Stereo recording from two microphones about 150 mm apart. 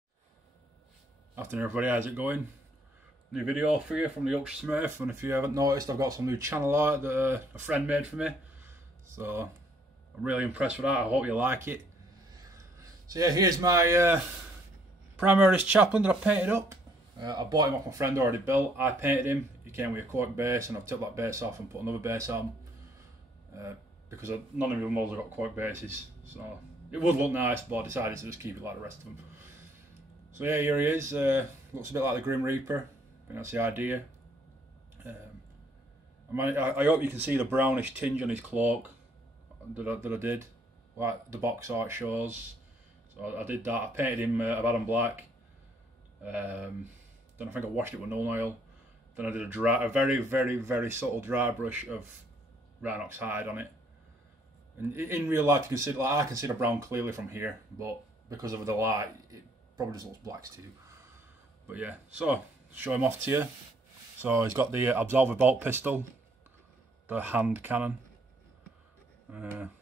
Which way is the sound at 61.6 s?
10° right (ahead or behind).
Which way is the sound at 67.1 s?
10° right (ahead or behind).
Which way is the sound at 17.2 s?
30° right (ahead or behind).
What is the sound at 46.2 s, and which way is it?
Speech, 15° right (ahead or behind).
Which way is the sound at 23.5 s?
20° right (ahead or behind).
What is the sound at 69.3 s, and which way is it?
Speech, 10° right (ahead or behind).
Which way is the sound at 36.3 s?
15° right (ahead or behind).